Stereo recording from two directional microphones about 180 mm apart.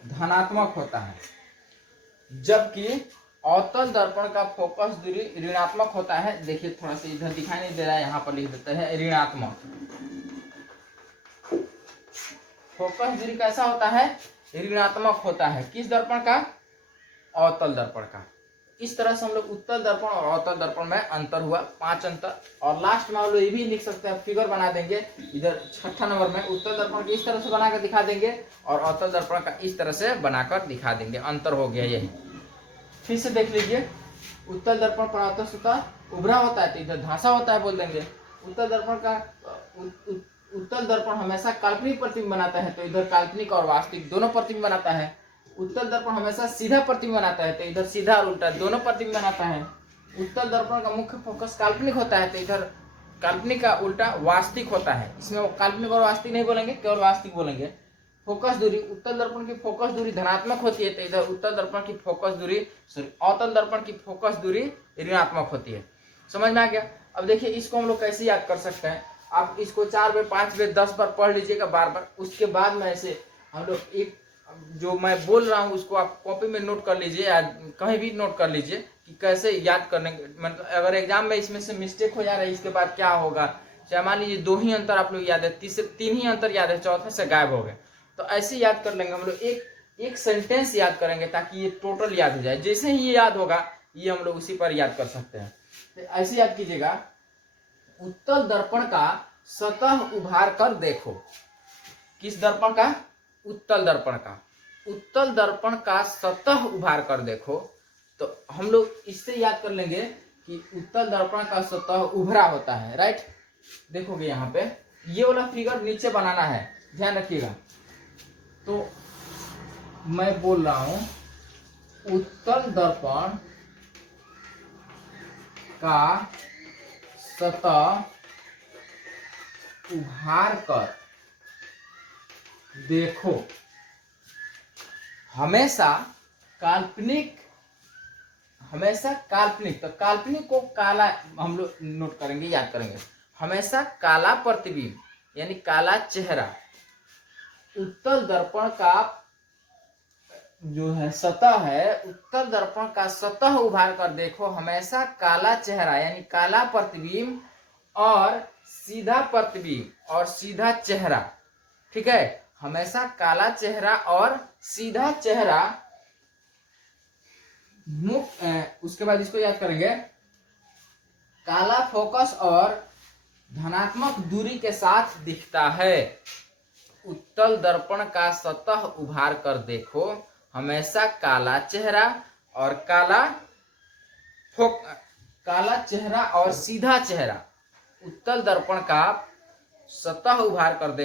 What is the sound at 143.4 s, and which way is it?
Speech, 10° right (ahead or behind).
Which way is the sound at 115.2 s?
5° right (ahead or behind).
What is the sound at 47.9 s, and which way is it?
Speech, 10° right (ahead or behind).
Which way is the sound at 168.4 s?
15° right (ahead or behind).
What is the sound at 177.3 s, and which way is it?
Speech, 10° right (ahead or behind).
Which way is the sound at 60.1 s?
15° right (ahead or behind).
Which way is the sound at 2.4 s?
20° right (ahead or behind).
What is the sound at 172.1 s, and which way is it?
Speech, 15° right (ahead or behind).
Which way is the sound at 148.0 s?
15° right (ahead or behind).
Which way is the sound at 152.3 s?
15° right (ahead or behind).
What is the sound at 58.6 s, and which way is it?
Speech, 20° right (ahead or behind).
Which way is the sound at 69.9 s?
10° right (ahead or behind).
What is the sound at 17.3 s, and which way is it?
A man's voice, 10° right (ahead or behind).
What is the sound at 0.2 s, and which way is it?
A man's voice, 15° right (ahead or behind).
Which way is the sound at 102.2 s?
5° right (ahead or behind).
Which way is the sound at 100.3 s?
20° right (ahead or behind).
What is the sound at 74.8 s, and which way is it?
A man's voice, 10° right (ahead or behind).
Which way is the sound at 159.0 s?
10° right (ahead or behind).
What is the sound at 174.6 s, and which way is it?
Speech, 20° right (ahead or behind).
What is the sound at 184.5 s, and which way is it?
Speech, 5° right (ahead or behind).